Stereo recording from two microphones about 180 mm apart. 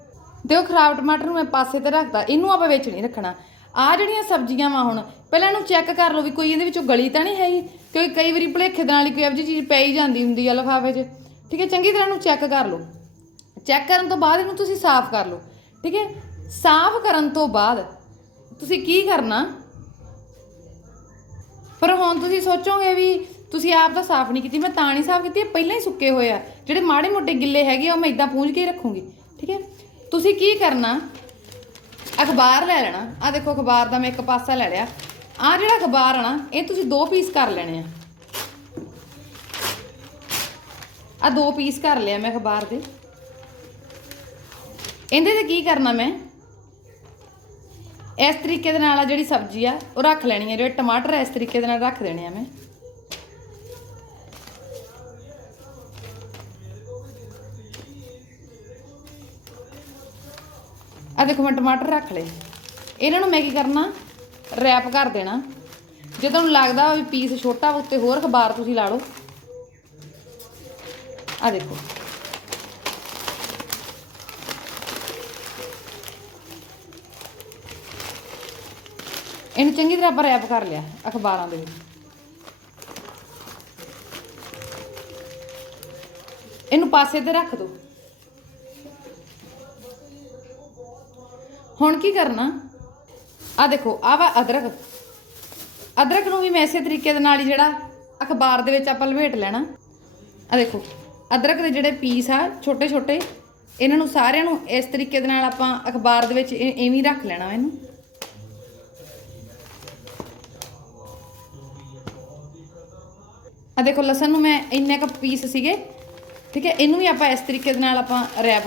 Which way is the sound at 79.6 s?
25° left (ahead or behind).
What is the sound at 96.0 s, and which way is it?
A woman's voice, 35° left (ahead or behind).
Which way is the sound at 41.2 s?
40° left (ahead or behind).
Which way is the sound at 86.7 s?
30° left (ahead or behind).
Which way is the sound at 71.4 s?
35° left (ahead or behind).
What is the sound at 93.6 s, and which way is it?
A woman's voice, 35° left (ahead or behind).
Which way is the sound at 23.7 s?
30° left (ahead or behind).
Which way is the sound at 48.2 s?
30° left (ahead or behind).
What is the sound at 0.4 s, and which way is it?
A woman's voice, 25° left (ahead or behind).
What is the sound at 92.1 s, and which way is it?
A woman's voice, 35° left (ahead or behind).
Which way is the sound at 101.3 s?
40° left (ahead or behind).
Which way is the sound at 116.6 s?
35° left (ahead or behind).